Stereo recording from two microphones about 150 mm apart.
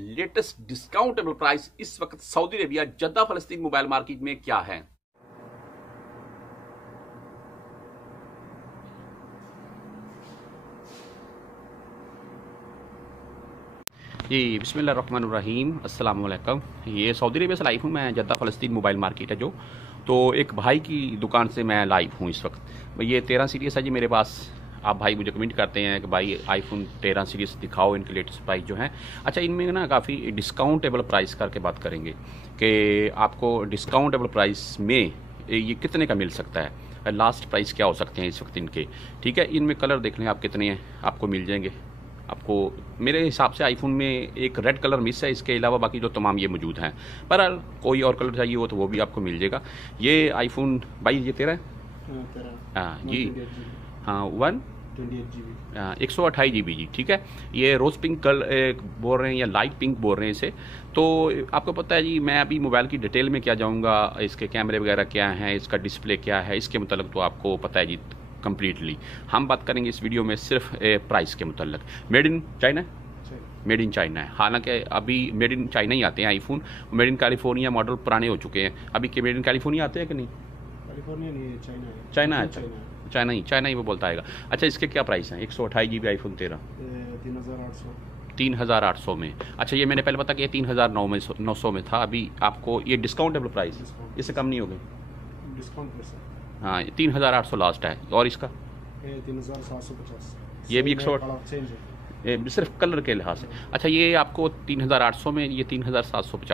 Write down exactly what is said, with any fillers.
Latest discountable price इस वक्त Saudi Arabia Jeddah फलस्तीन mobile market में क्या है। जी बिस्मिल्लाहिर्रहमानिर्रहीम, अस्सलाम वालेकुम। ये सऊदी अरेबिया से लाइव हूँ मैं, जद्दा फलस्तीन मोबाइल मार्केट है जो, तो एक भाई की दुकान से मैं लाइव हूँ इस वक्त। ये तेरह सीरीज़ है जी मेरे पास। आप भाई मुझे कमेंट करते हैं कि भाई आईफोन तेरह सीरीज़ दिखाओ, इनके लेटेस्ट प्राइस जो हैं। अच्छा, इनमें ना काफ़ी डिस्काउंटेबल प्राइस करके बात करेंगे कि आपको डिस्काउंटेबल प्राइस में ये कितने का मिल सकता है, लास्ट प्राइस क्या हो सकते हैं इस वक्त इनके। ठीक है, इनमें कलर देख लें आप कितने हैं, आपको मिल जाएंगे। आपको मेरे हिसाब से आईफोन में एक रेड कलर मिस है, इसके अलावा बाकी जो तमाम ये मौजूद हैं। पर कोई और कलर चाहिए हो तो वो भी आपको मिल जाएगा। ये आईफोन भाई ये तेरह है हाँ जी हाँ वन एक सौ अट्ठाईस जी बी जी। ठीक है, ये रोज़ पिंक कलर बोल रहे हैं या लाइट पिंक बोल रहे हैं इसे। तो आपको पता है जी, मैं अभी मोबाइल की डिटेल में क्या जाऊंगा, इसके कैमरे वगैरह क्या हैं, इसका डिस्प्ले क्या है, इसके मतलब तो आपको पता है जी कम्प्लीटली। हम बात करेंगे इस वीडियो में सिर्फ प्राइस के मुतल्लिक। Made in China made in China है, हालांकि अभी मेड इन चाइना ही आते हैं iPhone. Made in California model पुराने हो चुके हैं, अभी के मेड इन कैलिफोर्निया आते हैं कि नहीं? कैलिफोर्निया नहीं, चाइना है। चाइना है, चाइना ही चाइना ही वो बोलता आएगा। अच्छा, इसके क्या प्राइस हैं? एक सौ अट्ठाईस जी बी आईफोन तेरह तीन हज़ार आठ सौ तीन हज़ार आठ सौ में। अच्छा, ये मैंने पहले पता कि तीन हज़ार नौ में नौ सौ में था। अभी आपको ये डिस्काउंटेबल प्राइस, इससे कम नहीं हो गई डिस्काउंट? हाँ, तीन हज़ार आठ सौ लास्ट है। और इसका तीन हज़ार सात सौ पचास, ये भी एक सौ सिर्फ कलर के लिहाज से। अच्छा, ये आपको तीन हज़ार आठ सौ में, ये तीन हज़ार सात सौ पचास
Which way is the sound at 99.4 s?
70° left (ahead or behind).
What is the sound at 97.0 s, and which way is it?
Speech, 10° right (ahead or behind).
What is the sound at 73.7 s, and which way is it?
Speech, 5° right (ahead or behind).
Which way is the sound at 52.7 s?
10° right (ahead or behind).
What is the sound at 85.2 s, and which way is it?
Speech, 15° left (ahead or behind).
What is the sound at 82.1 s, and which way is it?
A man's voice, 15° left (ahead or behind).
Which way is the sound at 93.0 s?
15° left (ahead or behind).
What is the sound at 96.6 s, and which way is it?
Speech, 5° left (ahead or behind).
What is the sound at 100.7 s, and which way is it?
A man's voice, centre (ahead or behind).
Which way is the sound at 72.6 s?
10° left (ahead or behind).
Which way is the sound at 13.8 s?
5° right (ahead or behind).